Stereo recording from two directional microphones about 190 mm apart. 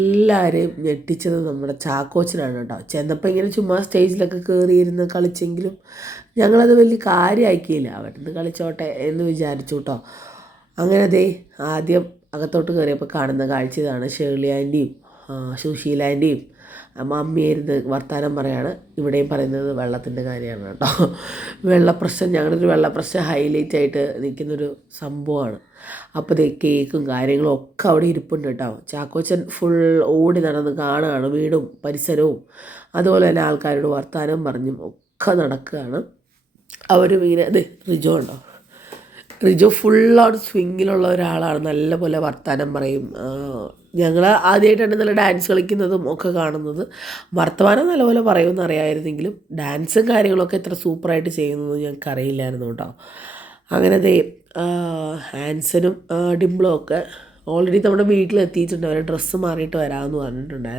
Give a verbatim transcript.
എല്ലാവരെയും ഞെട്ടിച്ചത് നമ്മുടെ ചാക്കോച്ചനാണ് കേട്ടോ. ചെന്നപ്പോൾ ഇങ്ങനെ ചുമ്മാ സ്റ്റേജിലൊക്കെ കയറിയിരുന്ന് കളിച്ചെങ്കിലും ഞങ്ങളത് വലിയ കാര്യമാക്കിയില്ല. അവിടുന്ന് കളിച്ചോട്ടെ എന്ന് വിചാരിച്ചു കേട്ടോ. അങ്ങനെ ദേ ആദ്യം അകത്തോട്ട് കയറിയപ്പോൾ കാണുന്ന കാഴ്ച ഇതാണ്. ഷേർലി ആൻറ്റിയും സുശീല ആൻറ്റിയും മമ്മിയായിരുന്നു വർത്താനം പറയാണ്. ഇവിടെയും പറയുന്നത് വെള്ളത്തിൻ്റെ കാര്യമാണ് കേട്ടോ. വെള്ളപ്രശ്നം ഞങ്ങളുടെ ഒരു വെള്ളപ്രശ്നം ഹൈലൈറ്റ് ആയിട്ട് നിൽക്കുന്നൊരു സംഭവമാണ്. അപ്പോൾ ദേ കേക്കും കാര്യങ്ങളും ഒക്കെ അവിടെ ഇരിപ്പുണ്ട് കേട്ടോ. ചാക്കോച്ചൻ ഫുൾ ഓടി നടന്ന് കാണുകയാണ്. വീടും പരിസരവും അതുപോലെ തന്നെ ആൾക്കാരോട് വർത്താനം പറഞ്ഞും ഒക്കെ നടക്കുകയാണ്. അവരും ഇങ്ങനെ അതെ റിജോ ഉണ്ടോ, റിജോ ഫുള്ളാണ് സ്വിങ്ങിലുള്ള ഒരാളാണ്. നല്ല പോലെ വർത്താനം പറയും. ഞങ്ങൾ ആദ്യമായിട്ടാണ് നല്ല ഡാൻസ് കളിക്കുന്നതും ഒക്കെ കാണുന്നത്. വർത്തമാനം നല്ലപോലെ പറയുമെന്ന് അറിയാമായിരുന്നെങ്കിലും ഡാൻസും കാര്യങ്ങളൊക്കെ എത്ര സൂപ്പറായിട്ട് ചെയ്യുന്നതെന്ന് ഞങ്ങൾക്ക് അറിയില്ലായിരുന്നു കേട്ടോ. അങ്ങനെ ദേ ആൻസനും ഡിംപിളും ഒക്കെ ഓൾറെഡി നമ്മുടെ വീട്ടിലെത്തിയിട്ടുണ്ട്. അവരെ ഡ്രസ്സ് മാറിയിട്ട് വരാമെന്ന് പറഞ്ഞിട്ടുണ്ടായിരുന്നു.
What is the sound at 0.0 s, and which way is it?
A woman's voice, 5° right (ahead or behind).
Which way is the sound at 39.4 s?
10° right (ahead or behind).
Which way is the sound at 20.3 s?
15° right (ahead or behind).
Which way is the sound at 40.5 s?
Centre (ahead or behind).